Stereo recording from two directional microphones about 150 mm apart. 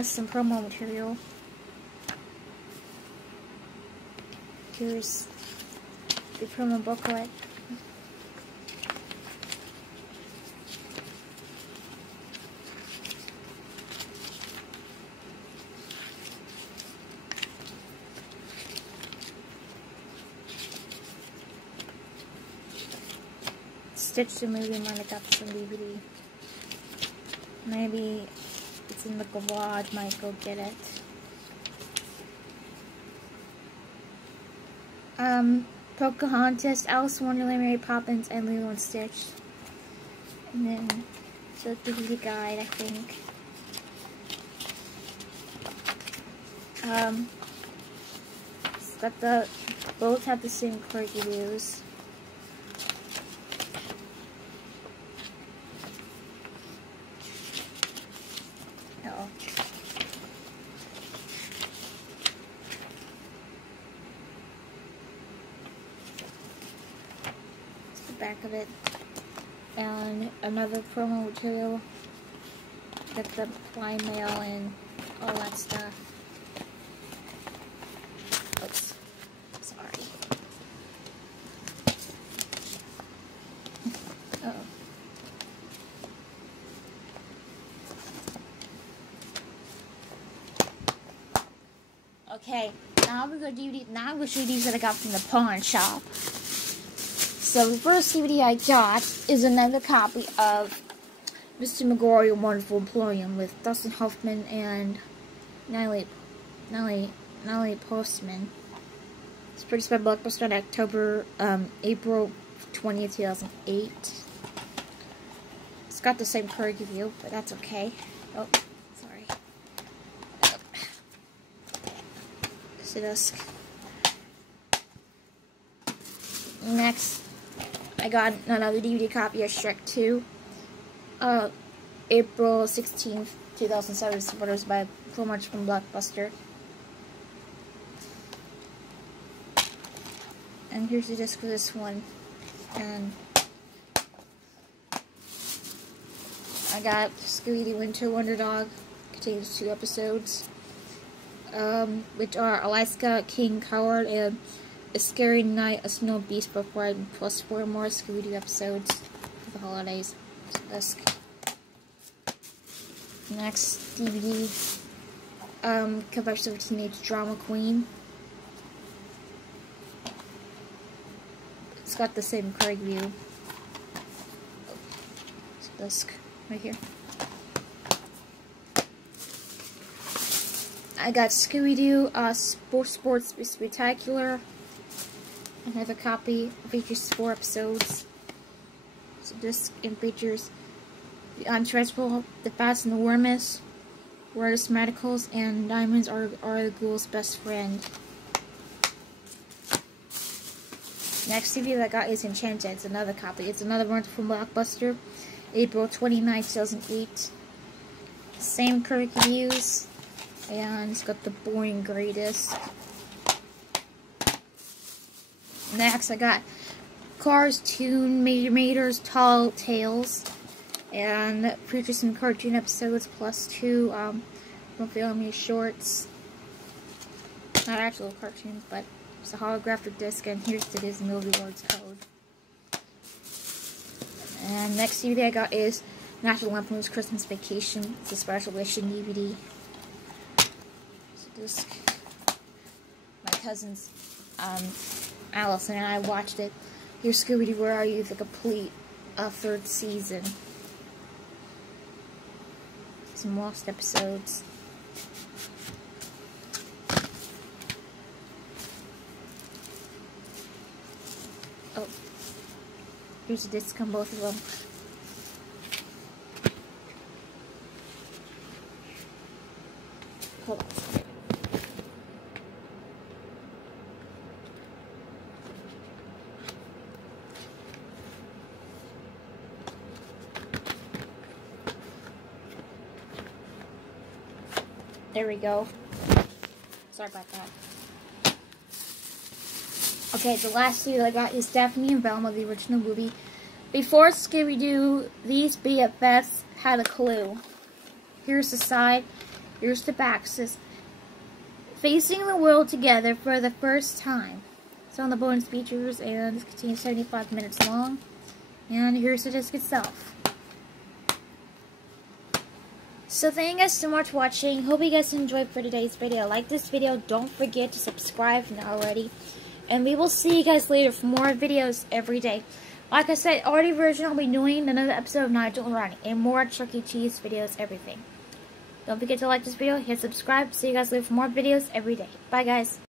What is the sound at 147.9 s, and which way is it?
Speech, 30° right (ahead or behind).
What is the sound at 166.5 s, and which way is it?
A woman's voice, 20° right (ahead or behind).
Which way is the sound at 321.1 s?
15° right (ahead or behind).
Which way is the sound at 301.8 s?
25° right (ahead or behind).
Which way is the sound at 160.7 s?
15° right (ahead or behind).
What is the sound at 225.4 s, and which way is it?
A woman's voice, 15° right (ahead or behind).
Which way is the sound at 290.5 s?
5° right (ahead or behind).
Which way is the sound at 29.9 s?
30° right (ahead or behind).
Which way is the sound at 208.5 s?
15° right (ahead or behind).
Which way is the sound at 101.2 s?
25° right (ahead or behind).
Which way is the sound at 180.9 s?
15° right (ahead or behind).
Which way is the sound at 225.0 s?
20° right (ahead or behind).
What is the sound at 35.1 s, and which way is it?
Speech, 20° right (ahead or behind).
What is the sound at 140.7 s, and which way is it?
A woman's voice, 15° right (ahead or behind).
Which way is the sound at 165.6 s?
20° right (ahead or behind).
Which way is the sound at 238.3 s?
10° right (ahead or behind).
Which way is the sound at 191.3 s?
25° right (ahead or behind).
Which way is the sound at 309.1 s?
25° right (ahead or behind).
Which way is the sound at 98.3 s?
20° left (ahead or behind).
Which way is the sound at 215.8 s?
15° right (ahead or behind).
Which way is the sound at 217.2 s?
25° right (ahead or behind).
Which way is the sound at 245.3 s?
10° right (ahead or behind).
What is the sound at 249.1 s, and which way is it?
A woman's voice, 20° right (ahead or behind).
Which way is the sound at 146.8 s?
20° right (ahead or behind).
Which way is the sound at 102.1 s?
15° right (ahead or behind).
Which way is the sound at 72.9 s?
30° right (ahead or behind).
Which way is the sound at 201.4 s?
15° right (ahead or behind).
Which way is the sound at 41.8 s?
15° right (ahead or behind).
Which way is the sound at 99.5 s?
55° left (ahead or behind).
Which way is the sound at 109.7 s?
20° right (ahead or behind).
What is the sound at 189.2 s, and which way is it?
A woman's voice, 20° right (ahead or behind).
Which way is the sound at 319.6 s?
40° right (ahead or behind).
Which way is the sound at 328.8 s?
10° left (ahead or behind).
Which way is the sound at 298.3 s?
20° right (ahead or behind).